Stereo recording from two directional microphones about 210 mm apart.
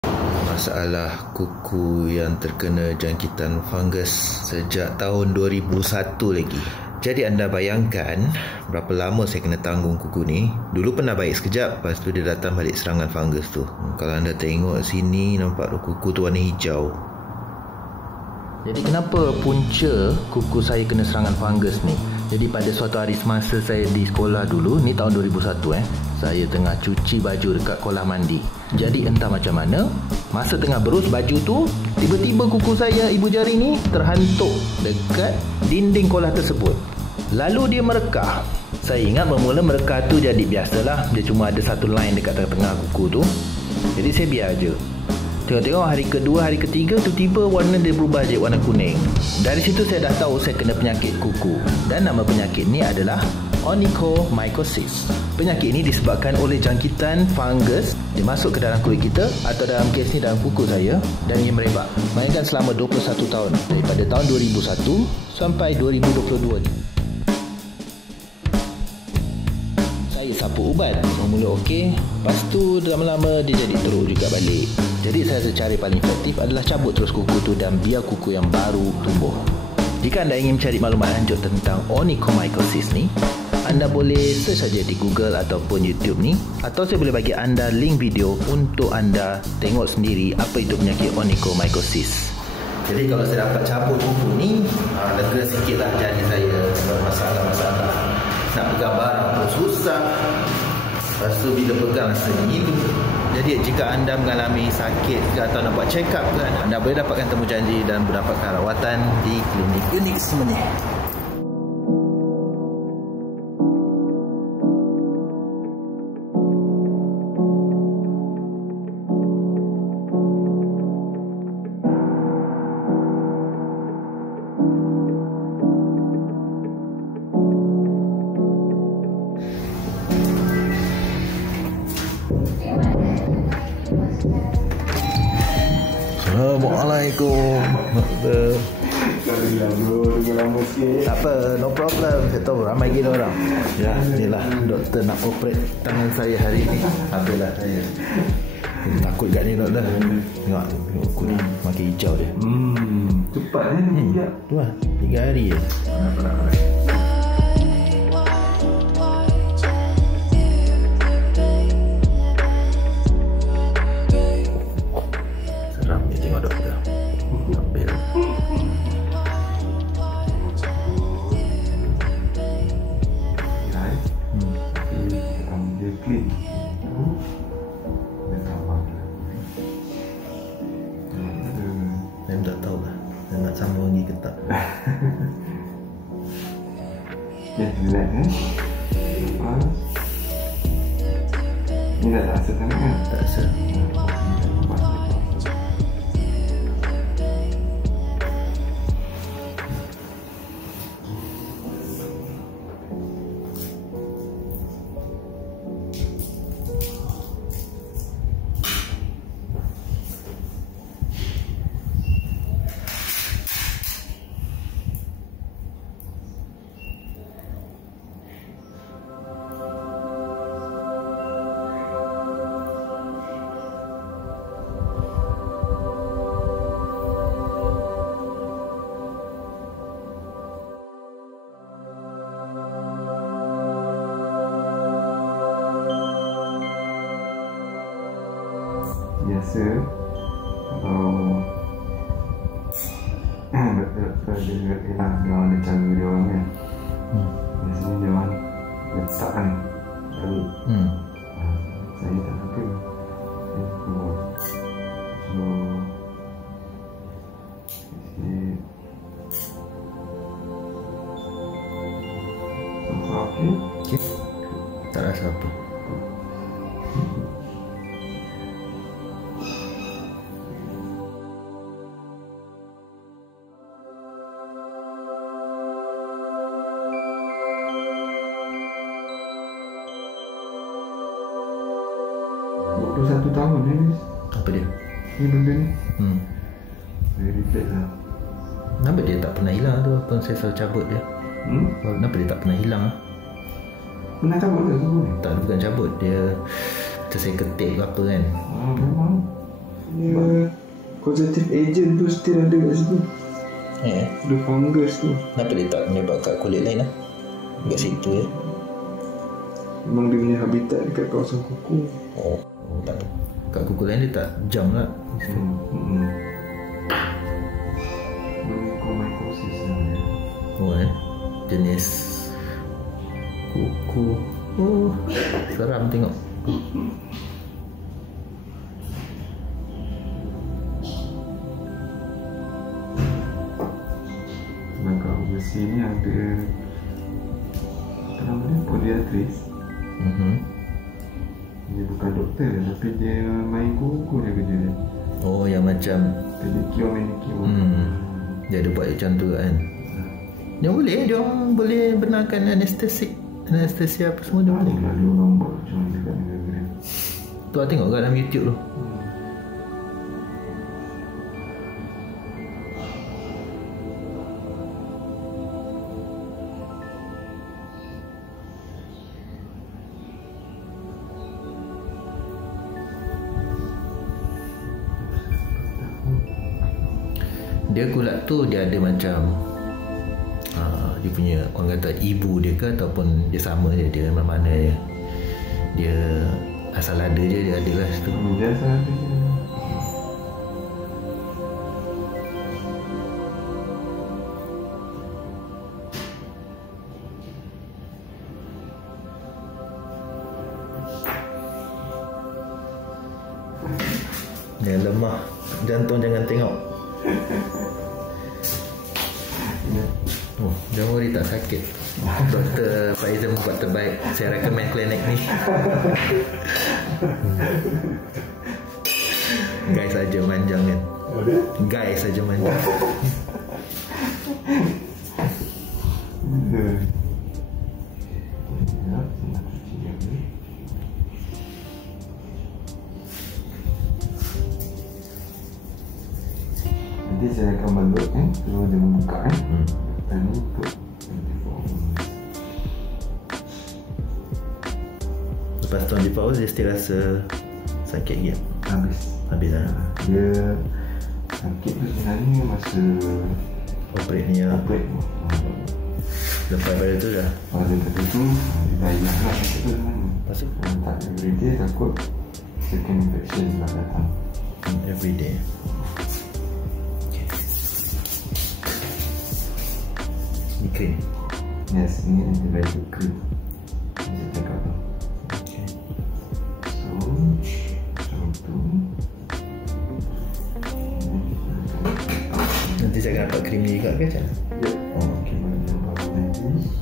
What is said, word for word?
masalah kuku yang terkena jangkitan fungus sejak tahun dua ribu satu lagi. Jadi anda bayangkan berapa lama saya kena tanggung kuku ni. Dulu pernah baik sekejap, lepas tu dia datang balik serangan fungus tu. Kalau anda tengok sini, nampak kuku tu warna hijau. Jadi kenapa punca kuku saya kena serangan fungus ni? Jadi pada suatu hari semasa saya di sekolah dulu, ni tahun dua ribu satu eh, saya tengah cuci baju dekat kolam mandi. Jadi entah macam mana, masa tengah berus baju tu, tiba-tiba kuku saya, ibu jari ni terhantuk dekat dinding kolam tersebut. Lalu dia merekah. Saya ingat bermula merekah tu jadi biasalah, dia cuma ada satu line dekat tengah-tengah kuku tu. Jadi saya biar je. Tengok-tengok hari kedua, hari ketiga, tiba-tiba warna dia berubah je warna kuning. Dari situ saya dah tahu saya kena penyakit kuku. Dan nama penyakit ni adalah onychomycosis. Penyakit ini disebabkan oleh jangkitan fungus. Dia masuk ke dalam kulit kita, atau dalam kes ni dalam kuku saya, dan ia merebak. Bayangkan selama dua puluh satu tahun, daripada tahun dua ribu satu sampai dua ribu dua puluh dua. Saya sapu ubat, mula okey, lepas tu lama-lama dia jadi teruk juga balik. Jadi saya rasa cara paling efektif adalah cabut terus kuku tu dan biar kuku yang baru tumbuh. Jika anda ingin mencari maklumat lanjut tentang onychomycosis ni, anda boleh search saja di Google ataupun YouTube ni, atau saya boleh bagi anda link video untuk anda tengok sendiri apa itu penyakit onychomycosis. Jadi kalau saya dapat cabut kuku ni, lega sikit lah jari saya bermasalah-masalah. Nak pegang barang pun susah. Lepas tu bila pegang seni tu. Jadi jika anda mengalami sakit atau nak buat check up kan, anda boleh dapatkan temu janji dan mendapatkan rawatan di klinik unik semua ni. Assalamualaikum. Tak apa, no problem. Saya tahu ramai gila orang. Ya, inilah doktor nak operate tangan saya hari ini. Alhamdulillah saya. Takut kat ni doktor. Tengok, tengok kuku ni makin hijau dia. Hmm, cepat eh tiga. Hmm, tu lah, tiga hari je. Saya tak tahu lah, saya nak sambung lagi ke tak. Just relax eh. Ni dah tak rasa sangat kan? Tak rasa. Biasa kalau doktor dia hilang dia orang ada cara dia orang kan. hmm. Biasanya dia orang letak kan tarik. hmm. Saya tak suka. So Oke, taruh satu. dua puluh satu tahun ini. Apa dia? Ini benda ni. Hmm. Very bad lah. Kenapa dia tak pernah hilang tu? Pun saya selalu cabut dia. Hmm? Kenapa dia tak pernah hilang? Pernah cabut ke? Tak, bukan cabut. Dia macam saya ketik ke apa kan. Hmm, memang. Ya, causative agent tu still ada kat situ. Ya? The fungus tu. Kenapa dia tak menyebar kat kulit lain lah? Kat situ ya? Memang dia punya habitat dekat kawasan kuku. Oh, oh tak. Kat kuku lain dia tak jam lah. Hmm. Hmm. Mucormycosis namanya. Oh eh, jenis kuku. Oh, seram tengok. Kat besi ni ada apa nama dia? Podiatris. Mm-hmm. Dia bukan doktor tapi dia main kuku dia kerja dia. Oh, yang macam pedicure, manicure. Hmm. Dia ada buat macam tu kan. Dia boleh, dia boleh benarkan anestesik, anestesia apa semua dia boleh. Dia orang buat macam dekat negara. Tu aku tengok kat dalam YouTube tu. Hmm. Dia kulat tu dia ada macam uh, dia punya orang kata ibu dia ke ataupun dia sama je, dia mana-mana dia, dia asal ada je dia ada lah situ. Hmm, dia asal ada je. Dia lemah, jantung jangan tengok. Oh, jangan worry, tak sakit. Doktor Faizal buat terbaik. Saya recommend klinik ni. Guys saja manjang kan. Guys saja manjang. Nanti saya akan balut kan, kalau dia membuka kan. Hmm. Dan untuk lepas dua puluh empat hours dia still rasa sakit lagi. Habis. Habis lah. Dia sakit tu sebenarnya masa operate ni lah. Operate. Hmm. Lepas pada tu dah. Pada pada tu dia dah hilang lah sakit tu sebenarnya. Lepas tu tak everyday takut second infection lah datang. Everyday. Ni cream. Yes, ni antibiotic cream. Saya cakap tu. Okay. So, macam tu. Nanti saya akan dapat cream ni juga ke macam? Ya. Oh, okay.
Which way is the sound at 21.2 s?
Centre (ahead or behind).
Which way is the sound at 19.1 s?
Centre (ahead or behind).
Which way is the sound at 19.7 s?
15° left (ahead or behind).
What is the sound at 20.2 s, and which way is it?
Speech, centre (ahead or behind).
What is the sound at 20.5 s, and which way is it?
Speech, 15° left (ahead or behind).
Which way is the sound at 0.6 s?
Centre (ahead or behind).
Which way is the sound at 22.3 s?
15° left (ahead or behind).